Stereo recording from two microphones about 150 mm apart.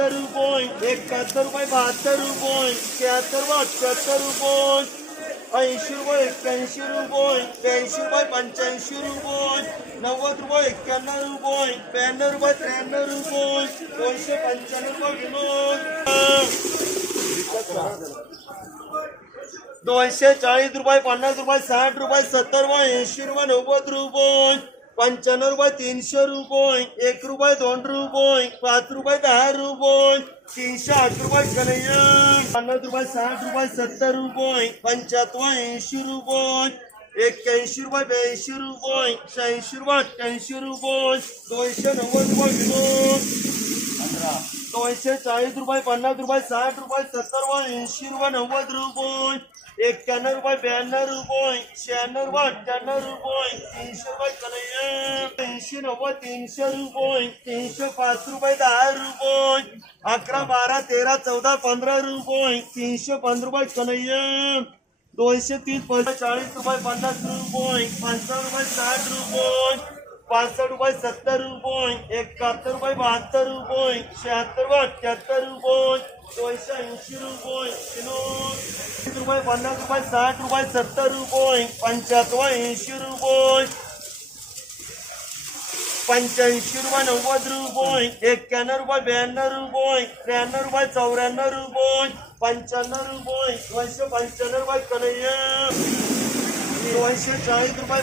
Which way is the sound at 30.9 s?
85° left.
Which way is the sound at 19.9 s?
Centre (ahead or behind).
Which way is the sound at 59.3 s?
5° right (ahead or behind).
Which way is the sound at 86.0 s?
Centre (ahead or behind).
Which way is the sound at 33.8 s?
40° left (ahead or behind).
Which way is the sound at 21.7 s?
30° left (ahead or behind).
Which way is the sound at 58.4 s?
25° right (ahead or behind).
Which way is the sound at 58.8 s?
15° right (ahead or behind).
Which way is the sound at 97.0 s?
25° left (ahead or behind).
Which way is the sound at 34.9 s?
50° left (ahead or behind).